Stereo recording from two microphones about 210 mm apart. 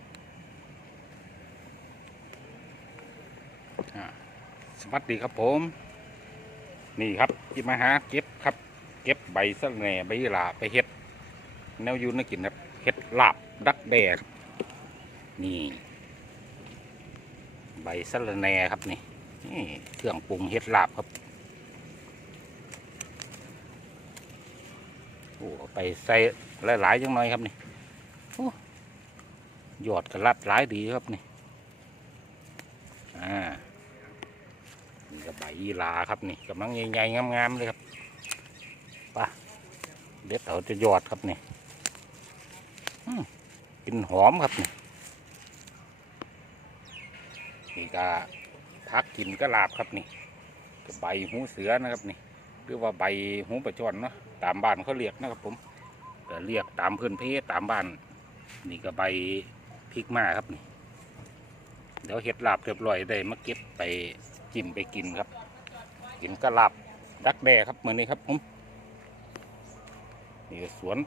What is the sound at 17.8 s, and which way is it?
Speech, 5° left (ahead or behind).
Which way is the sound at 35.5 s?
10° right (ahead or behind).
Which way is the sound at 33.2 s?
10° right (ahead or behind).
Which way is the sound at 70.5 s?
10° right (ahead or behind).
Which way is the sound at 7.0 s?
5° left (ahead or behind).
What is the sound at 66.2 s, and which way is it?
A man's voice, 20° right (ahead or behind).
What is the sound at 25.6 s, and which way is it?
Speech, 10° right (ahead or behind).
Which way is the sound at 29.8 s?
5° right (ahead or behind).